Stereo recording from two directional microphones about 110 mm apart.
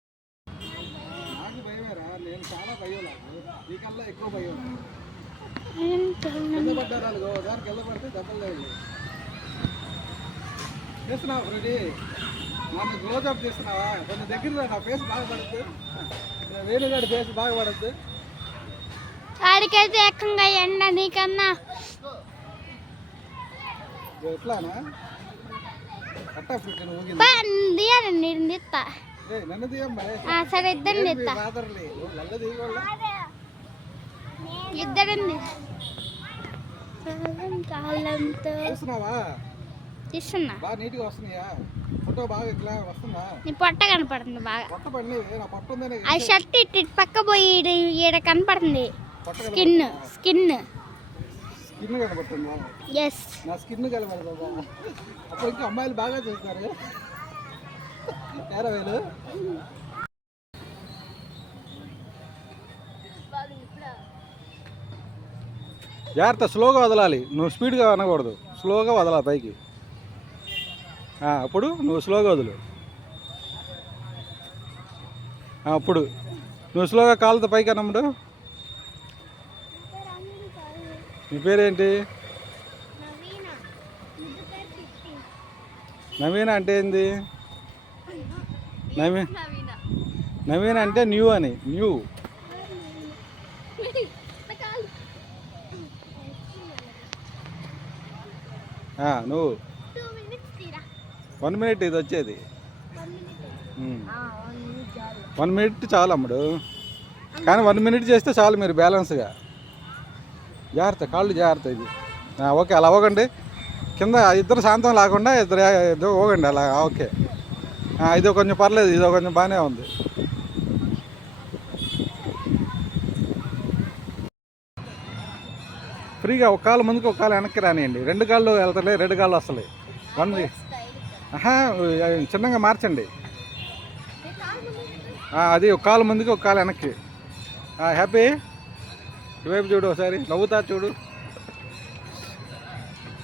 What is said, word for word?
నాకు భయమేరా, నేను చాలా భయం. నీకల్లా ఎక్కువ భయం. కింద పడ్డారు దానికి కింద పడితే దెబ్బలు లేదు. చేస్తున్నావా ఫ్రెండి? నన్ను క్లోజ్అప్ చేస్తున్నావా? కొంచెం దగ్గర నా ఫేస్ బాగా పడుతుంది, వేణుగాడి ఫేస్ బాగా పడుతుంది. ఆడికైతే ఎక్కువగా ఎండ నీకన్నా ఎట్లానా కట్టా ఫ్రెండ్ ఊగింది. నన్ను తీయమ్మా. సరే ఇద్దరు ఇద్దరండి చూస్తున్నావా? తీస్తున్నా. బాగా నీట్గా వస్తున్నాయా? ఫోటో బాగా ఇట్లా వస్తుందా? నీ పొట్ట కనపడుతుంది బాగా. పొట్ట పడలేదు, నా పొట్ట ఉందని. ఆ షర్ట్ ఇటు పక్క పోయి ఈడ కనపడుతుంది. స్కిన్ స్కిన్ స్కిన్ కనపడుతుందా? ఎస్, నా స్కిన్ కనపడుతుందా? అప్పుడు ఇంకా అమ్మాయిలు బాగా చూస్తారు. వేలు జాగ్రత్త, స్లోగా వదలాలి. నువ్వు స్పీడ్గా అనకూడదు, స్లోగా వదలాలి పైకి. అప్పుడు నువ్వు స్లోగా వదులు. అప్పుడు నువ్వు స్లోగా కాలుతో పైకి అన్నప్పుడు. నీ పేరేంటి? నవీన అంటే ఏంది? నవీ నవీన అంటే న్యూ అని. న్యూ నువ్వు వన్ మినిట్ ఇది వచ్చేది. వన్ మినిట్ చాలు అమ్ముడు, కానీ వన్ మినిట్ చేస్తే చాలు మీరు బ్యాలెన్స్గా. జాగ్రత్త, కాళ్ళు జాగ్రత్త. ఇది ఓకే, అలా అవ్వకండి. కింద ఇద్దరు శాంతం లేకుండా ఇద్దరు ఇద్దరు పోగండి అలా. ఓకే, ఇదో కొంచెం పర్లేదు, ఇదో కొంచెం బాగానే ఉంది. ఫ్రీగా ఒక కాలు ముందుకు ఒక కాలు వెనక్కి రానియండి. రెండు కాళ్ళు వెళ్తలే, రెండు కాళ్ళు వస్తలే. వన్ ఆహా చిన్నగా మార్చండి. అది ఒక కాలు ముందుకు ఒక కాలు వెనక్కి. హ్యాపీ ఇటువైపు చూడు, ఒకసారి నవ్వుతా చూడు.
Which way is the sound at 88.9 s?
5° right (ahead or behind).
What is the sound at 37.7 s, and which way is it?
Speech, 10° right (ahead or behind).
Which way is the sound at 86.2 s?
Centre (ahead or behind).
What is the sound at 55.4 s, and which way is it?
Speech, 40° left (ahead or behind).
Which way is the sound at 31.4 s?
35° left (ahead or behind).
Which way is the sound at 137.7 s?
25° right (ahead or behind).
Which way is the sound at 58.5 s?
35° left (ahead or behind).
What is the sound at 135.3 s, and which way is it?
Speech, 15° right (ahead or behind).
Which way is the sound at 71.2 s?
15° right (ahead or behind).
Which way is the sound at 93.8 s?
40° left (ahead or behind).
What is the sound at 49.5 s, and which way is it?
Speech, centre (ahead or behind).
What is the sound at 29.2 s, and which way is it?
Speech, 35° left (ahead or behind).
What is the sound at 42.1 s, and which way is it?
Speech, 35° left (ahead or behind).